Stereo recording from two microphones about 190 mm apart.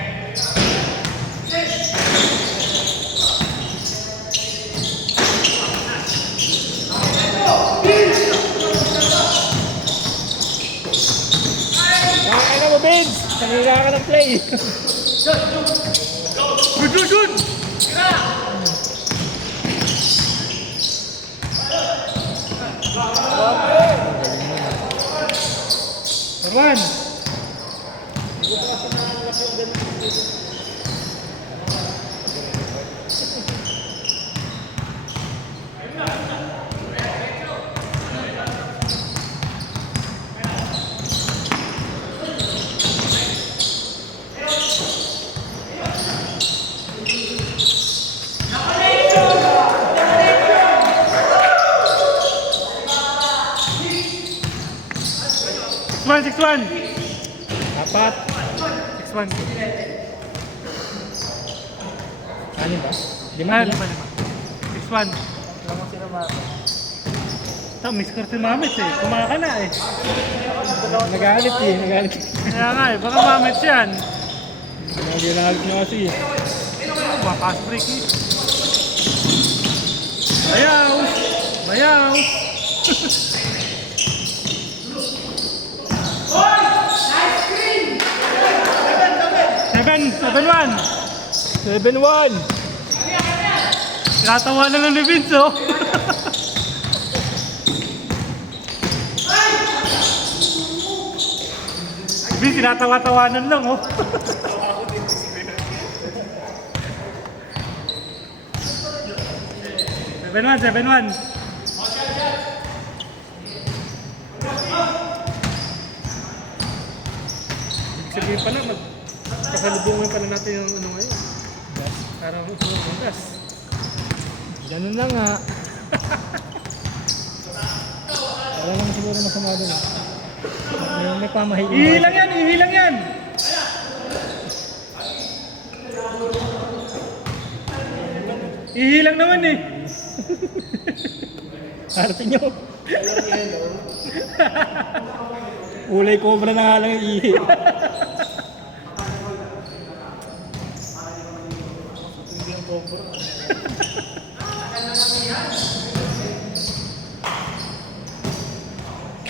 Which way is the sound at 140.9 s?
70° right (ahead or behind).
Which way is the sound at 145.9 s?
35° right (ahead or behind).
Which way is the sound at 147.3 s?
65° right (ahead or behind).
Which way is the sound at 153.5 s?
70° right (ahead or behind).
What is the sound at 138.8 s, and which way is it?
Speech, 65° right (ahead or behind).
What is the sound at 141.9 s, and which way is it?
A man's voice, 40° right (ahead or behind).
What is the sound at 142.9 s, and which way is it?
Speech, 65° right (ahead or behind).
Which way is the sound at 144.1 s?
65° right (ahead or behind).